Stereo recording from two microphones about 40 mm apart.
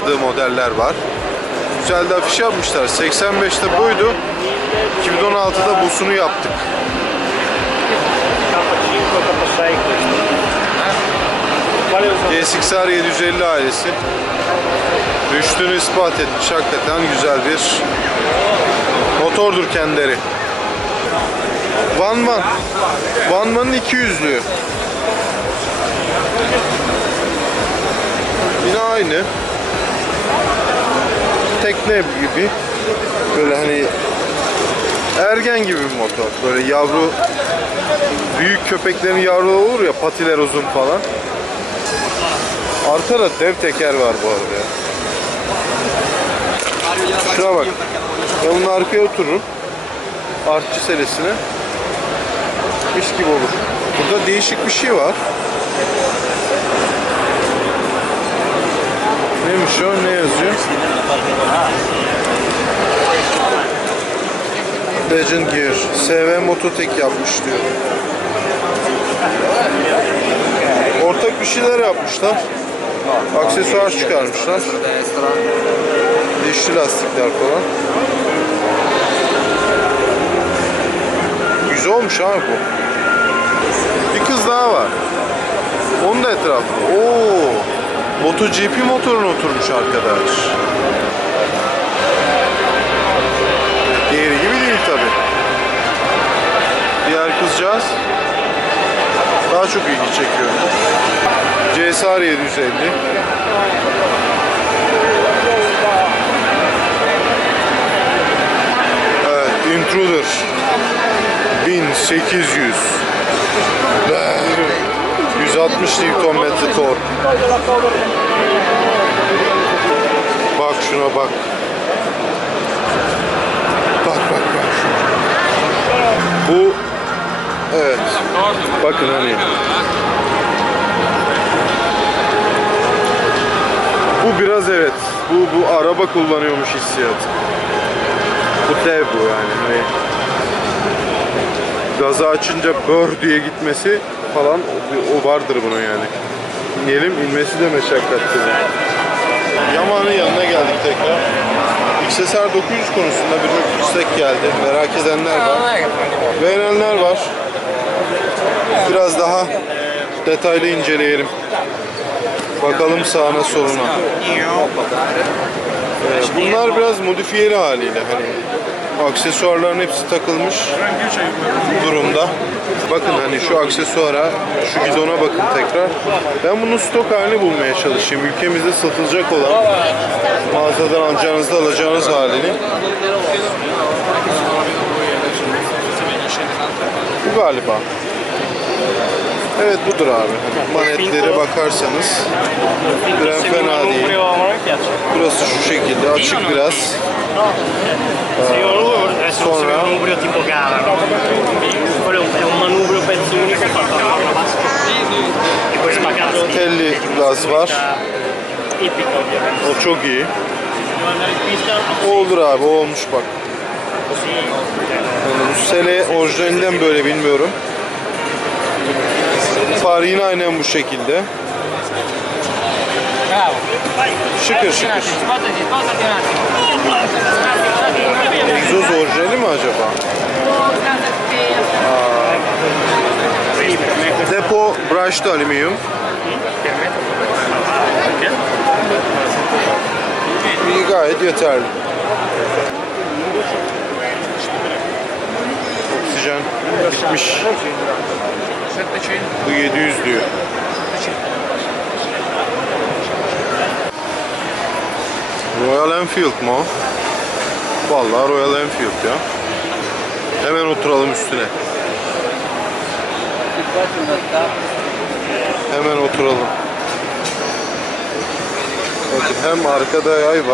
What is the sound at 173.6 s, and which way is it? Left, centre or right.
Speech, centre.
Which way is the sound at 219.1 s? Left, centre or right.
Centre.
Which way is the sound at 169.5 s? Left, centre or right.
Centre.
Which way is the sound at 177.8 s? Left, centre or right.
Right.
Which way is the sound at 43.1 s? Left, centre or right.
Left.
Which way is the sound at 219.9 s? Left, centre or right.
Centre.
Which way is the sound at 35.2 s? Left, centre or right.
Centre.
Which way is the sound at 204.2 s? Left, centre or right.
Centre.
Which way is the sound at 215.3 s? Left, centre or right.
Centre.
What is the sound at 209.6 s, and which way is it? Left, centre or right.
Speech, left.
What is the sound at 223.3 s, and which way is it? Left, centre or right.
Speech, centre.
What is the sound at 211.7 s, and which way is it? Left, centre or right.
Speech, centre.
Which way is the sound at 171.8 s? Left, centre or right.
Centre.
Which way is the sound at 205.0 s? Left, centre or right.
Centre.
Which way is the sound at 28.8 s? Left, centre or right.
Centre.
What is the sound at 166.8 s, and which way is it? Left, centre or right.
Speech, right.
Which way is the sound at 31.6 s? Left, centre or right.
Left.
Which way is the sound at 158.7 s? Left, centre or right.
Centre.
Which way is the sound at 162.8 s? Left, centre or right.
Centre.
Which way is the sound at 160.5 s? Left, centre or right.
Centre.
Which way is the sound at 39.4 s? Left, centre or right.
Centre.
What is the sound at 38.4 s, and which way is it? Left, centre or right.
Speech, left.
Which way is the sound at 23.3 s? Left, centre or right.
Centre.